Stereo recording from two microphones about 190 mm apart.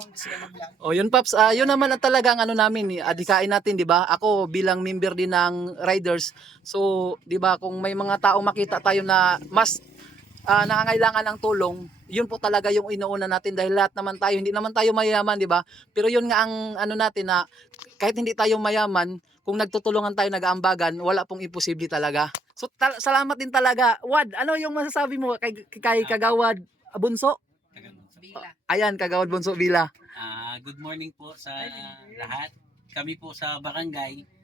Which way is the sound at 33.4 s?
20° right (ahead or behind).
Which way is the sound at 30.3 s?
20° right (ahead or behind).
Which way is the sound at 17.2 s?
Centre (ahead or behind).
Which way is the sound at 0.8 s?
5° right (ahead or behind).